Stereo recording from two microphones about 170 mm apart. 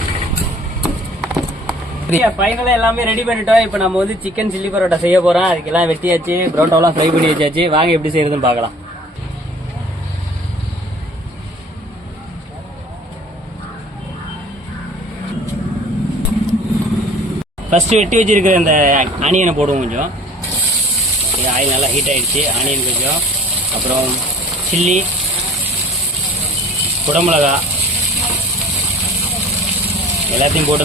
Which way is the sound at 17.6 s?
40° right (ahead or behind).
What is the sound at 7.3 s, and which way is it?
Speech, 30° right (ahead or behind).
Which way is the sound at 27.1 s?
40° right (ahead or behind).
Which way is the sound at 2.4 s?
Centre (ahead or behind).